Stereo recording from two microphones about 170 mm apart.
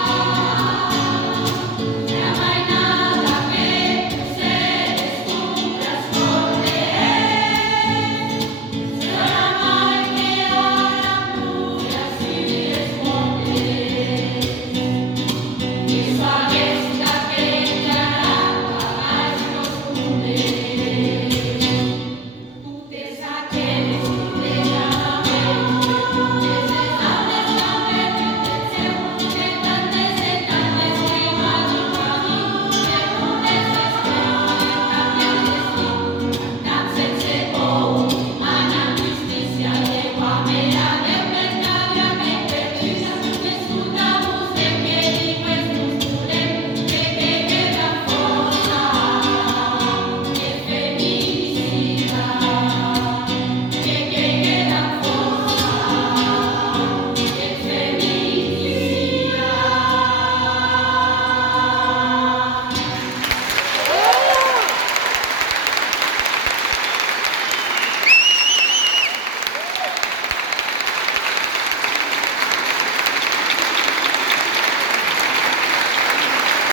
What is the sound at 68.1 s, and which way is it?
Applause, 30° right (ahead or behind).